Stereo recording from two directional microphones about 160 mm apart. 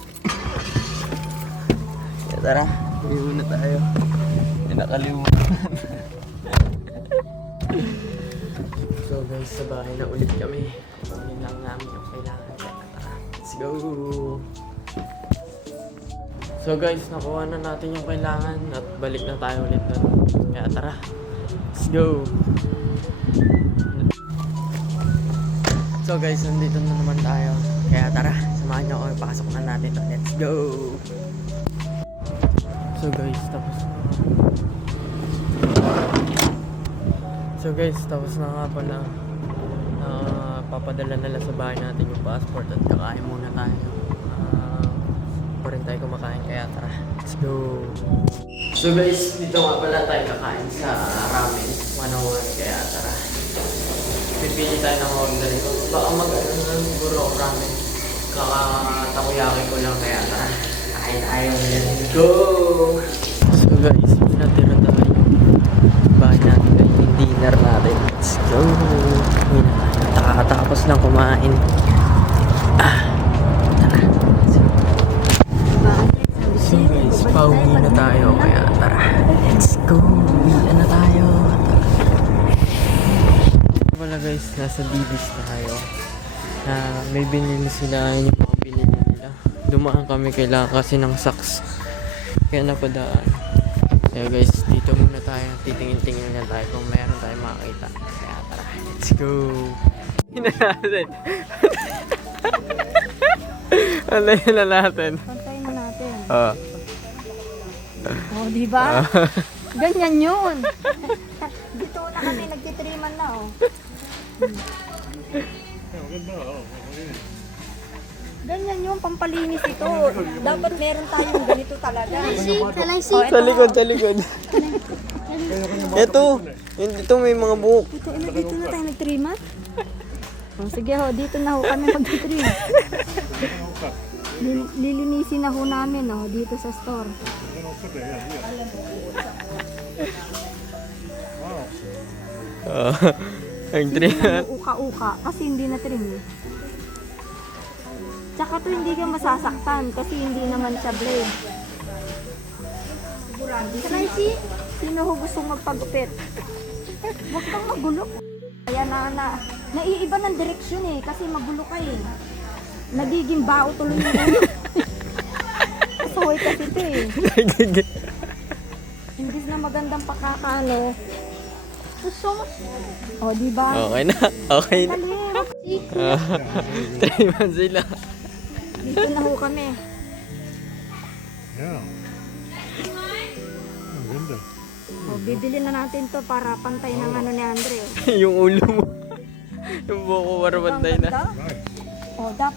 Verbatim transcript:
Kaya tara, iwan na tayo. May nakalimutan. So guys, sa bahay na ulit kami. Yun lang namin yung kailangan. Tara, let's go! So guys, nakuha na natin yung kailangan at balik na tayo ulit doon. Kaya tara, let's go! So guys, nandito na naman tayo. Kaya tara, samahan nyo ako, ipasok na natin to. Let's go! So guys, tapos So guys, tapos na nga pala. Uh, papadala nila sa bahay natin yung passport at kakain muna tayo. Uh, pa rin tayo kumakain, kaya tara, let's go! So guys, dito nga pala tayo kakain sa ramen one oh one, kaya tara. Pipili tayo ng order ko. Baka mag-ano na siguro ako ramen. Kaka-takoyaki ko lang, kaya tara. Kain tayo, let's go! So guys, pinatira tayo bahay natin guys, yung dinner natin. Let's go! Nakakatapos lang kumain. Ah! Tara, let's go! So guys, pauwi na tayo, kaya tara. Let's go! Uwi na tayo. Wala guys, nasa Dibis tayo. Na uh, may binili sila, yung mga binili nila. Dumaan kami kailangan kasi ng socks. Kaya napadaan. Kaya guys, dito muna tayo. Titingin-tingin na tayo kung meron tayo makakita. Kaya tara, let's go! Hina natin. Antayin na natin. Antayin na natin. Oo. Oh, diba? Ganyan yun. Dito na kami, nagtitriman na oh. Ganyan yung pampalinis ito. Dapat meron tayong ganito talaga. Oh, sa likod, sa likod. Ito, ito may mga buhok. Ito, dito na tayo nagtriman. Oh, sige ho, dito na ho kami magtitriman. Lilinisin na ho namin oh, dito sa store. Oh, ang trim. Uka-uka kasi hindi na trim. Tsaka to hindi ka masasaktan kasi hindi naman siya blade. Sigurado. Si sino ho gustong magpagupit? Huwag kang magulo. Kaya na, na naiiba ng direksyon eh kasi magulo ka eh. Nagiging bao tuloy yung ulo. Kasaway kasi ito eh. Imbis na magandang pakakano. So, oh, di ba? Okay na. Okay na. Three months sila. Dito na ho kami. Yeah. Ang ganda. Oh, bibili na natin to para pantay ng ano ni Andre. Yung ulo mo. Yung buko para pantay na. Oh, dapat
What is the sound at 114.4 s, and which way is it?
Speech, 15° left (ahead or behind).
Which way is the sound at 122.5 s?
15° right (ahead or behind).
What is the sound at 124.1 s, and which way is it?
A woman's voice, 20° left (ahead or behind).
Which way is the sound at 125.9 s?
5° right (ahead or behind).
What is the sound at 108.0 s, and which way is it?
Speech, 15° left (ahead or behind).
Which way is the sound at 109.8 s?
Centre (ahead or behind).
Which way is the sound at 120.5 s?
30° left (ahead or behind).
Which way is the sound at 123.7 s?
30° left (ahead or behind).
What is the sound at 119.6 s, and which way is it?
Speech, centre (ahead or behind).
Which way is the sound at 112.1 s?
20° left (ahead or behind).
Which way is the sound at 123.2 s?
10° left (ahead or behind).